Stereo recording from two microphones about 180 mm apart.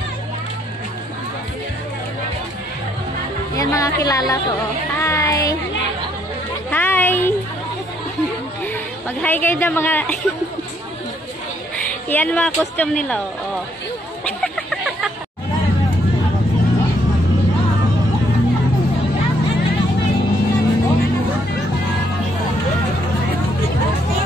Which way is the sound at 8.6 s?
10° left (ahead or behind).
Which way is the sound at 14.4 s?
Centre (ahead or behind).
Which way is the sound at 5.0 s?
15° left (ahead or behind).